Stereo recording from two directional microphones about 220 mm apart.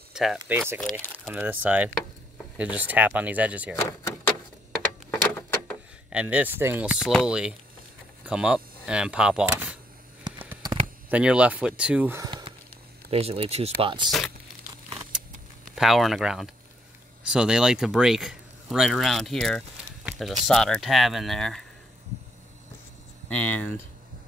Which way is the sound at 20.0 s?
Centre (ahead or behind).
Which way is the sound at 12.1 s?
20° right (ahead or behind).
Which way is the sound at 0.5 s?
10° right (ahead or behind).